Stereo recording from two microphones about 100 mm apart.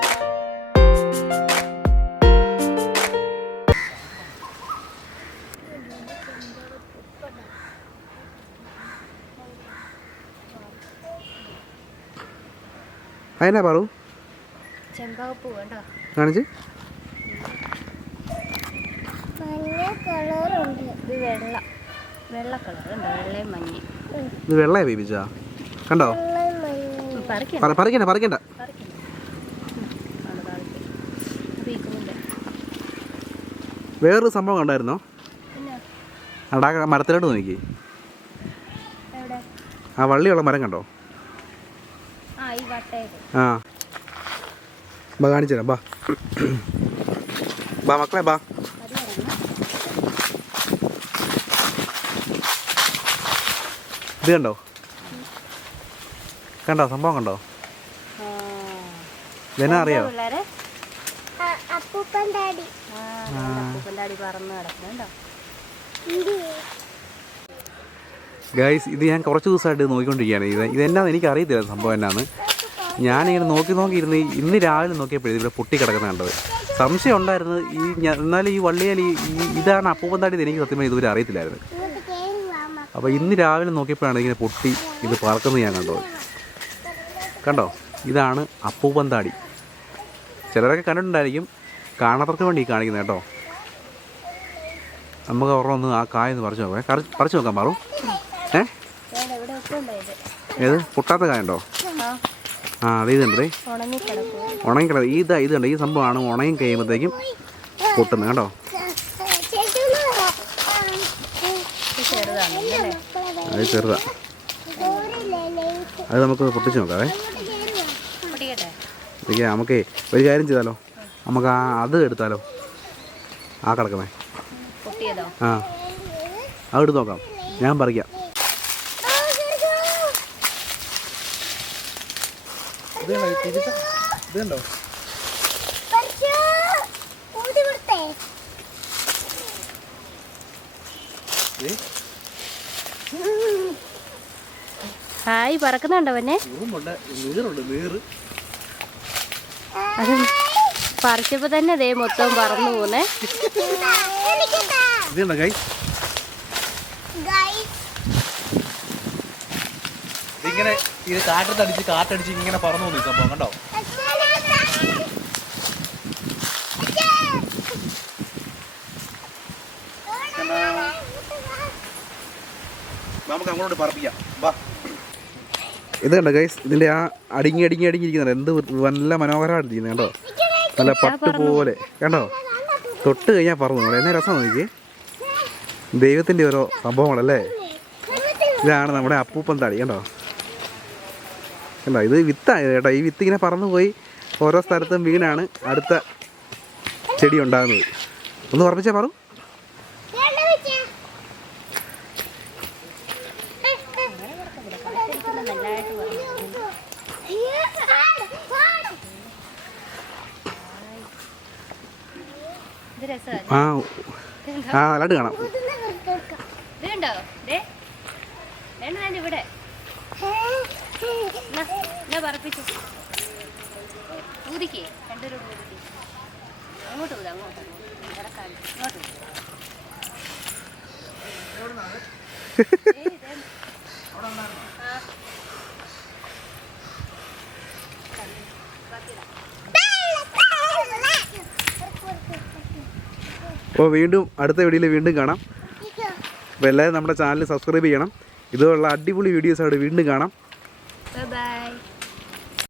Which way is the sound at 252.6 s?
10° left (ahead or behind).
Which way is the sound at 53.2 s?
Centre (ahead or behind).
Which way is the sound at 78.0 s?
5° left (ahead or behind).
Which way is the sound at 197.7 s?
55° right (ahead or behind).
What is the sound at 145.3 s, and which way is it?
Speech, centre (ahead or behind).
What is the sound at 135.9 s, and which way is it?
Children playing, 20° left (ahead or behind).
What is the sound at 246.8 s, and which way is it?
Speech, 5° left (ahead or behind).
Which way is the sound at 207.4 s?
65° right (ahead or behind).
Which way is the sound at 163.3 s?
Centre (ahead or behind).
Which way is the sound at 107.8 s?
45° right (ahead or behind).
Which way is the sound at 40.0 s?
5° left (ahead or behind).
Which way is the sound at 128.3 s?
15° left (ahead or behind).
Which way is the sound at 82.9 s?
5° left (ahead or behind).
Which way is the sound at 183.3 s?
5° left (ahead or behind).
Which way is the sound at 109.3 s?
15° right (ahead or behind).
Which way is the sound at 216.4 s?
Centre (ahead or behind).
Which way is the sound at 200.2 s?
50° right (ahead or behind).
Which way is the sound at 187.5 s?
60° right (ahead or behind).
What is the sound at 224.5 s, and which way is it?
Speech, centre (ahead or behind).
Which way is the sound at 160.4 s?
Centre (ahead or behind).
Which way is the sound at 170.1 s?
Centre (ahead or behind).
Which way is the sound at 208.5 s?
40° right (ahead or behind).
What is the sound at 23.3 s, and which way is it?
Vehicle, 10° left (ahead or behind).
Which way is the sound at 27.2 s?
15° left (ahead or behind).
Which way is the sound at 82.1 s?
35° left (ahead or behind).